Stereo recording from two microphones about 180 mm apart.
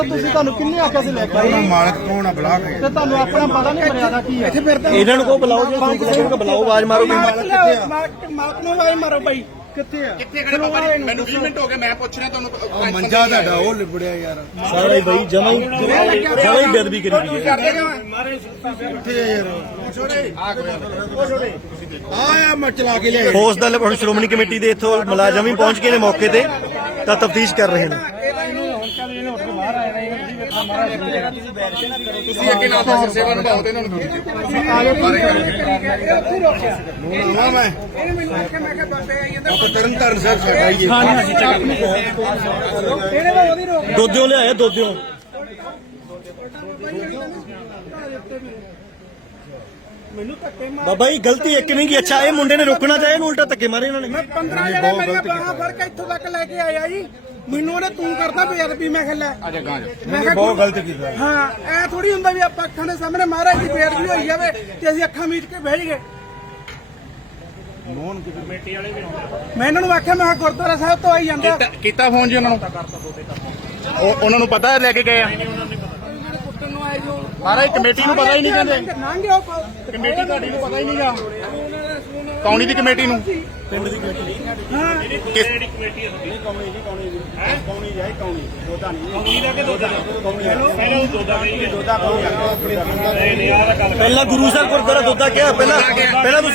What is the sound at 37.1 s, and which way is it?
A man's voice, 55° right (ahead or behind).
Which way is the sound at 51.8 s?
Centre (ahead or behind).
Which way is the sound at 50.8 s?
25° right (ahead or behind).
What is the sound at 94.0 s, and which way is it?
A man's voice, 20° right (ahead or behind).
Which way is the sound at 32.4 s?
70° left (ahead or behind).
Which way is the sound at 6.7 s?
5° left (ahead or behind).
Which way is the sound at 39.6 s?
65° right (ahead or behind).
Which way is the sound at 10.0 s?
65° left (ahead or behind).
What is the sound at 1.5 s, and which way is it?
Speech, 55° right (ahead or behind).